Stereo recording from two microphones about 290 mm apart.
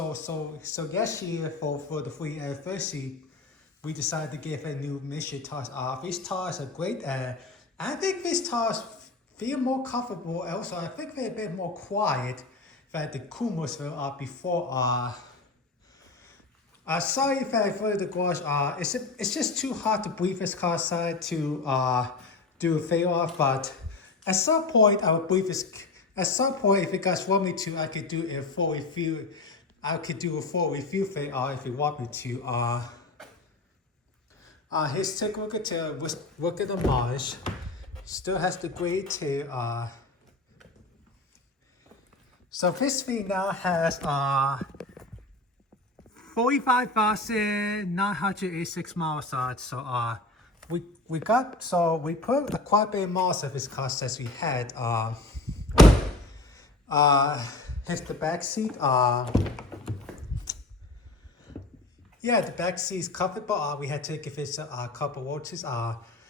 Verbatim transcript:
So, so, so yesterday for, for the free anniversary, we decided to give a new mission tires. Uh, these tires are great. Uh, I think these tires feel more comfortable. Also, I think they're a bit more quiet than the Kumos were uh, before. Uh, uh, sorry if I further the garage. Uh, it's it's just too hard to breathe this car outside to uh do a fail off. But at some point, I will breathe this. At some point, if you guys want me to, I could do a full review. I could do a full review thing, uh, if you want me to. Uh, uh, here's take a look at tail. Look at the Marsh. Still has the gray tail. Uh, so this thing now has uh forty-five thousand nine hundred eighty-six miles on it. So uh, we we got so we put a quite bit of miles of this car as we had. Uh, uh, here's the back seat. Uh. Yeah, the back seat is comfortable. Uh, we had to give it a, a couple watches. Uh,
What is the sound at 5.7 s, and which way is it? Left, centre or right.
A man's voice, centre.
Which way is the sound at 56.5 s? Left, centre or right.
Centre.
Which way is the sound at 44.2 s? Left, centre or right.
Centre.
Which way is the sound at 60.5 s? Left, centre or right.
Centre.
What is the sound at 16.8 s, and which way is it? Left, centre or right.
A man's voice, centre.